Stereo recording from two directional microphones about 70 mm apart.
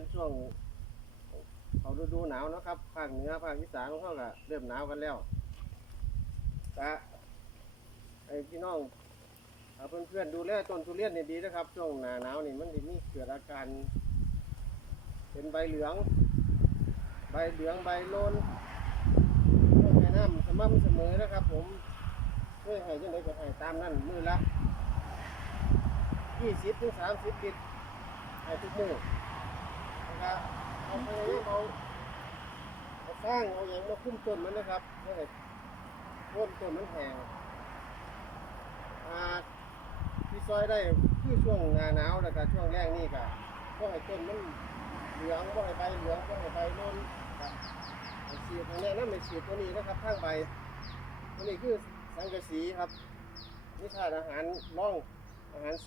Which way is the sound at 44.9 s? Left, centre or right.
Centre.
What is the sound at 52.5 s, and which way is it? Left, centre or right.
Speech, centre.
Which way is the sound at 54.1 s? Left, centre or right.
Left.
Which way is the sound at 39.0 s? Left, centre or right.
Left.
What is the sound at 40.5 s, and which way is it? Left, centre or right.
Speech, left.